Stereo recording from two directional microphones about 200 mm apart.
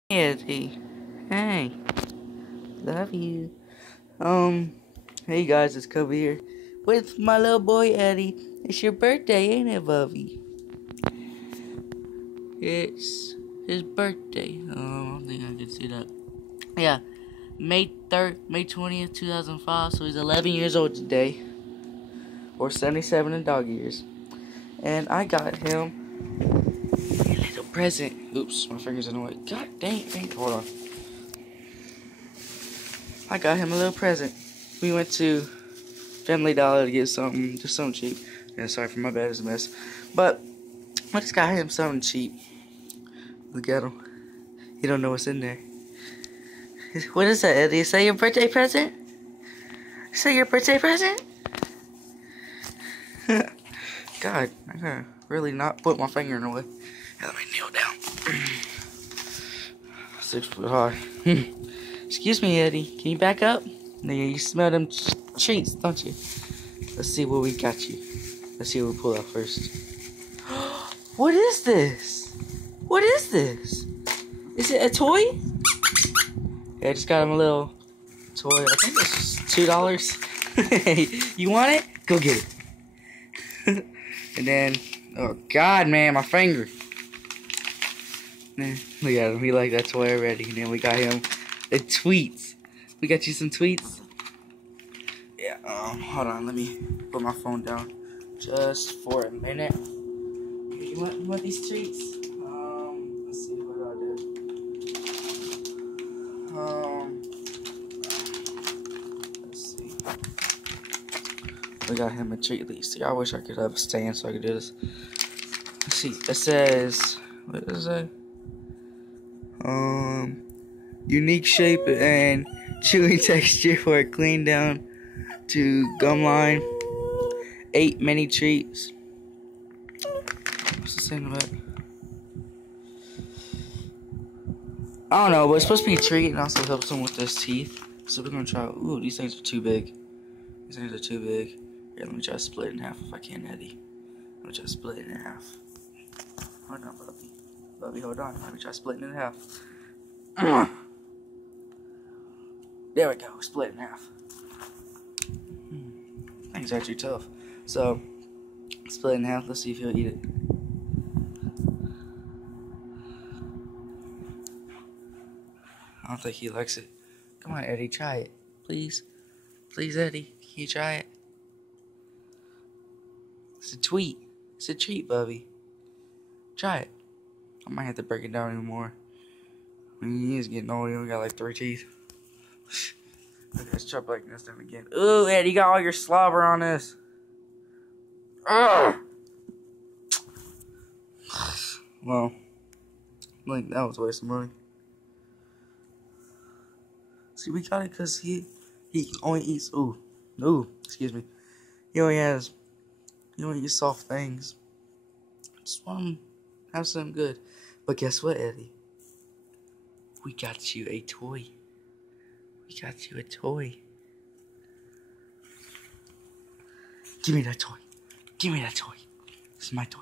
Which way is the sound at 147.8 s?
5° right (ahead or behind).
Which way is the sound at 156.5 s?
Centre (ahead or behind).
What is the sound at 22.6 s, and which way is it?
Speech, 20° left (ahead or behind).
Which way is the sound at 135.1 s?
15° left (ahead or behind).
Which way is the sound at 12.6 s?
10° left (ahead or behind).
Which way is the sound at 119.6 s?
10° left (ahead or behind).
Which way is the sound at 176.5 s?
Centre (ahead or behind).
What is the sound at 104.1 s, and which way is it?
Tuning fork, 35° right (ahead or behind).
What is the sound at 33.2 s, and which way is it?
Speech, centre (ahead or behind).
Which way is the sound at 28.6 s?
Centre (ahead or behind).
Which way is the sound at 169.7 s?
Centre (ahead or behind).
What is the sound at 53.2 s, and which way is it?
Speech, 5° left (ahead or behind).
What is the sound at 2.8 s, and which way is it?
Speech, 5° left (ahead or behind).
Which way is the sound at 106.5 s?
30° right (ahead or behind).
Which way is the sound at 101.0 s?
40° right (ahead or behind).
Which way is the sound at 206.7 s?
5° right (ahead or behind).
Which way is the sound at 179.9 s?
Centre (ahead or behind).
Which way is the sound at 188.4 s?
5° left (ahead or behind).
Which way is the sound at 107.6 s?
25° right (ahead or behind).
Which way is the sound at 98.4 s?
30° left (ahead or behind).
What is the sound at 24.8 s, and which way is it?
Speech, 5° left (ahead or behind).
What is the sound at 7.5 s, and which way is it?
Speech, 5° left (ahead or behind).